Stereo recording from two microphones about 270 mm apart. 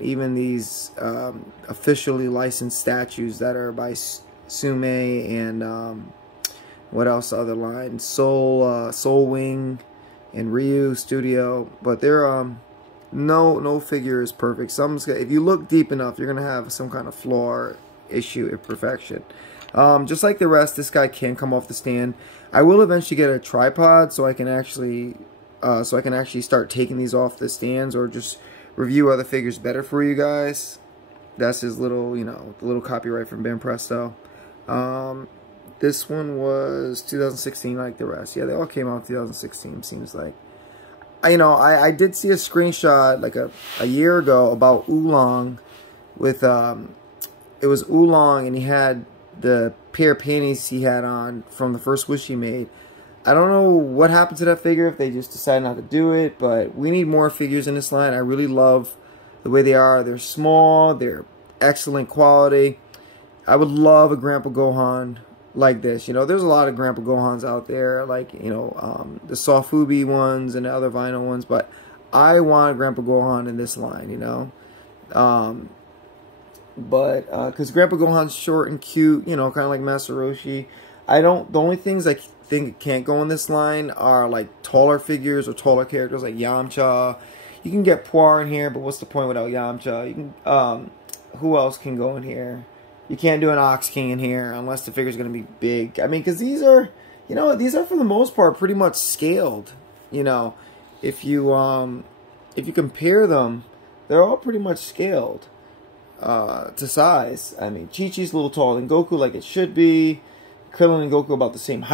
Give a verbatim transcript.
even these um, officially licensed statues that are by Sume and um, what else other line? Soul, uh, Soul Wing and Ryu Studio. But they're um, no no figure is perfect. Some, if you look deep enough, you're gonna have some kind of flaw or issue, imperfection. Um, just like the rest, this guy can come off the stand. I will eventually get a tripod so I can actually, uh, so I can actually start taking these off the stands or just review other figures better for you guys. That's his little, you know, the little copyright from Ben Presto. Um, this one was two thousand sixteen, like the rest. Yeah, they all came out in two thousand sixteen. Seems like. I, you know, I, I did see a screenshot like a a year ago about Oolong with um, it was Oolong and he had the pair of panties he had on from the first Wish he made. I don't know what happened to that figure, if they just decided not to do it, but we need more figures in this line. I really love the way they are. They're small, they're excellent quality. I would love a Grandpa Gohan like this. You know, there's a lot of Grandpa Gohans out there, like, you know, um, the Sofubi ones and the other vinyl ones, but I want Grandpa Gohan in this line, you know. Um, But, because uh, Grandpa Gohan's short and cute, you know, kind of like Master Roshi. I don't, the only things I think can't go in this line are, like, taller figures or taller characters like Yamcha. You can get Puar in here, but what's the point without Yamcha? You can, um, who else can go in here? You can't do an Ox King in here unless the figure's going to be big. I mean, because these are, you know, these are for the most part pretty much scaled, you know. If you, um, if you compare them, they're all pretty much scaled. Uh, to size. I mean, Chi-Chi's a little taller than Goku like it should be. Krillin and Goku about the same height.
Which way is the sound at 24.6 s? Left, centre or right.
Centre.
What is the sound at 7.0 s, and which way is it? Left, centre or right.
Speech, centre.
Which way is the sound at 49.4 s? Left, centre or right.
Centre.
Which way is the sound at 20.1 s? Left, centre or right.
Left.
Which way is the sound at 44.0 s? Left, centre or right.
Left.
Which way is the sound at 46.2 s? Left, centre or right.
Centre.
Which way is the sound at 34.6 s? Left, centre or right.
Centre.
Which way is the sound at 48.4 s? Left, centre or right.
Left.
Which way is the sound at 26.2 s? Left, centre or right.
Centre.